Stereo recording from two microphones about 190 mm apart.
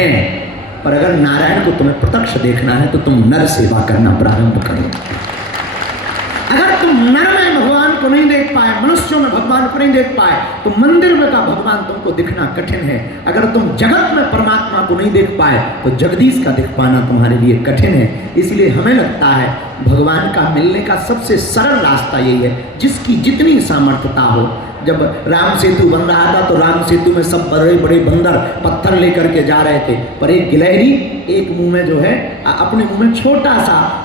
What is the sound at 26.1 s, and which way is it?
A man's voice, 65° left (ahead or behind).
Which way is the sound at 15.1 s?
60° left (ahead or behind).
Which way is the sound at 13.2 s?
65° left (ahead or behind).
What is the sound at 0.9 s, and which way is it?
Speech, 70° left (ahead or behind).